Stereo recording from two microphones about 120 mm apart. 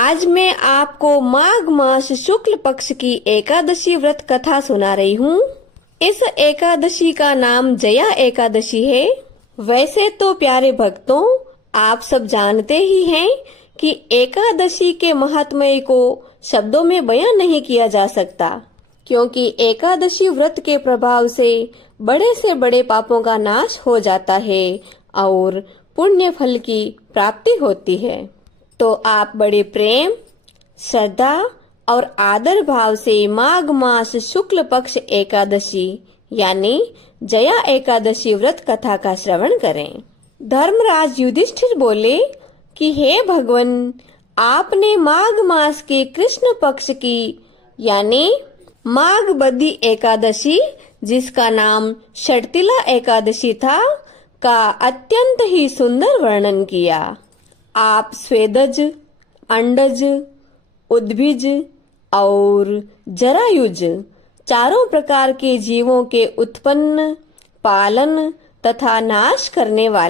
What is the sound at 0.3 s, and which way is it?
A woman's voice, 90° left.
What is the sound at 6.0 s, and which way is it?
A woman's voice, 75° left (ahead or behind).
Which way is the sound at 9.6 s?
55° left (ahead or behind).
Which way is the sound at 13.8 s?
65° left (ahead or behind).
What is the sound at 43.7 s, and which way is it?
Speech, 35° left (ahead or behind).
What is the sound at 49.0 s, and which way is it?
A woman's voice, 65° left (ahead or behind).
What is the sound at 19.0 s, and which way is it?
A woman's voice, 45° left (ahead or behind).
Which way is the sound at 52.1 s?
65° left (ahead or behind).